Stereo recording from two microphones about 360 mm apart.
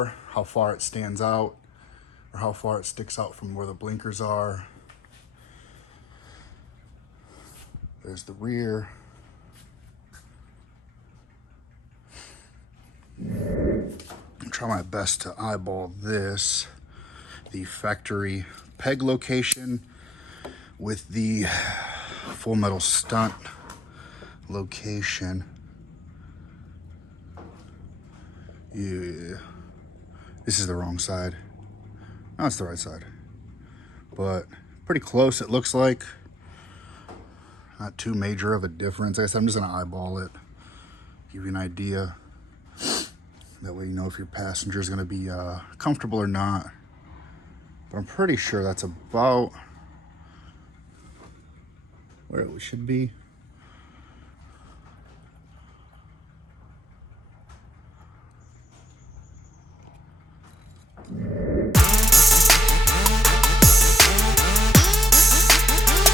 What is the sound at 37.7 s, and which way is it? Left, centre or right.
Speech, centre.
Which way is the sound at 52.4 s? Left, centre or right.
Centre.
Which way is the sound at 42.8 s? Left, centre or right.
Centre.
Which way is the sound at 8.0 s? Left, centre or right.
Centre.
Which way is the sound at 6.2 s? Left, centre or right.
Centre.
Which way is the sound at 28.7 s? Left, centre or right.
Centre.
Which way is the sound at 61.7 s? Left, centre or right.
Centre.